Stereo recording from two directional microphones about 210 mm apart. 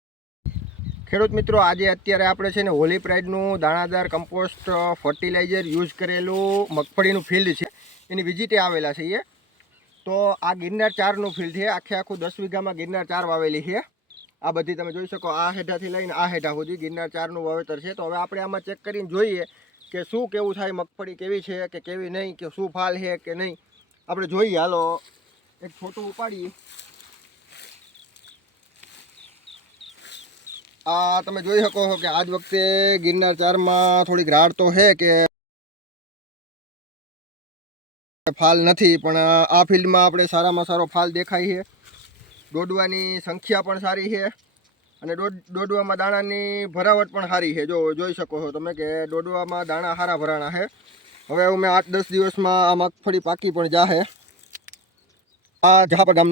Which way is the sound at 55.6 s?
35° right (ahead or behind).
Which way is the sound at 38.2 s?
40° right (ahead or behind).